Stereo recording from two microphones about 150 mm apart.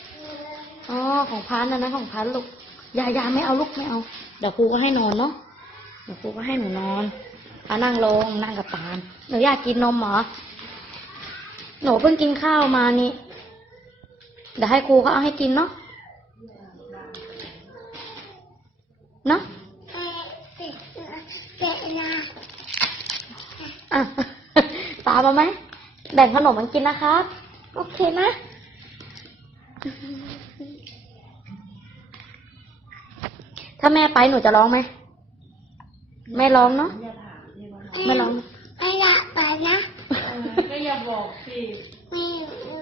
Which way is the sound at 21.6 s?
30° left (ahead or behind).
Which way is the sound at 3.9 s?
35° left (ahead or behind).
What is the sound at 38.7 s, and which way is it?
Child singing, 35° left (ahead or behind).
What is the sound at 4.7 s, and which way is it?
A woman's voice, 50° left (ahead or behind).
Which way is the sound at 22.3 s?
10° left (ahead or behind).